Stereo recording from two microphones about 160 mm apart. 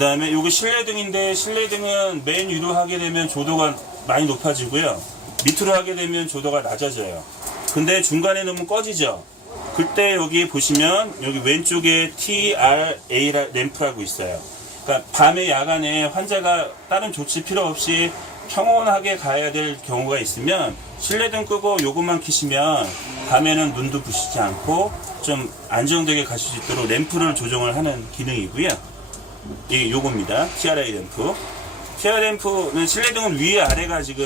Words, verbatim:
그 다음에 이거 실내등인데 실내등은 맨 위로 하게 되면 조도가 많이 높아지고요. 밑으로 하게 되면 조도가 낮아져요. 근데 중간에 놓으면 꺼지죠. 그때 여기 보시면 여기 왼쪽에 티 알 에이 램프라고 있어요. 그러니까 밤에 야간에 환자가 다른 조치 필요 없이 평온하게 가야 될 경우가 있으면 실내등 끄고 요것만 켜시면 밤에는 눈도 부시지 않고 좀 안정되게 가실 수 있도록 램프를 조정을 하는 기능이고요. 이게 요겁니다. 티 알 에이 램프. 티 알 에이 램프는 실내등은 위에 아래가 지금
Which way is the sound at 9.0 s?
40° right (ahead or behind).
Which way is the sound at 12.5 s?
35° right (ahead or behind).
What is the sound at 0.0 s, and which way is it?
Speech, 35° right (ahead or behind).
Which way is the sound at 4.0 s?
35° right (ahead or behind).